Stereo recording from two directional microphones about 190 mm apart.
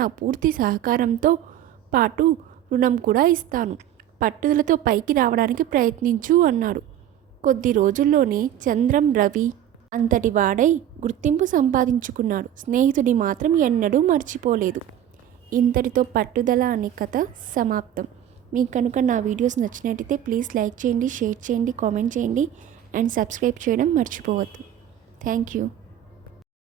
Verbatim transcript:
నా పూర్తి సహకారంతో పాటు రుణం కూడా ఇస్తాను. పట్టుదలతో పైకి రావడానికి ప్రయత్నించు అన్నాడు. కొద్ది రోజుల్లోనే చంద్రం రవి అంతటి వాడై గుర్తింపు సంపాదించుకున్నాడు. స్నేహితుడి మాత్రం ఎన్నడూ మర్చిపోలేదు. ఇంతటితో పట్టుదల అనే కథ సమాప్తం. మీకు కనుక నా వీడియోస్ నచ్చినట్టయితే ప్లీజ్ లైక్ చేయండి, షేర్ చేయండి, కామెంట్ చేయండి అండ్ సబ్స్క్రైబ్ చేయడం మర్చిపోవద్దు. Thank you.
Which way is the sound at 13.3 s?
45° right (ahead or behind).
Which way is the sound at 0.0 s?
45° right (ahead or behind).